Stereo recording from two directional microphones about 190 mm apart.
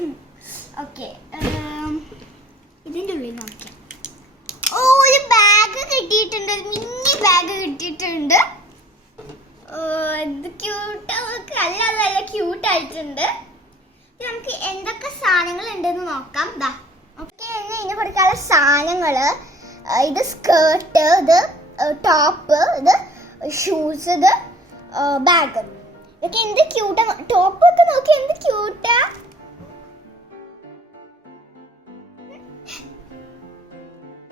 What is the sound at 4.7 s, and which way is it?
Child singing, 15° left (ahead or behind).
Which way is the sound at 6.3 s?
20° left (ahead or behind).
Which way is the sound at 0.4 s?
10° right (ahead or behind).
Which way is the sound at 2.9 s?
10° left (ahead or behind).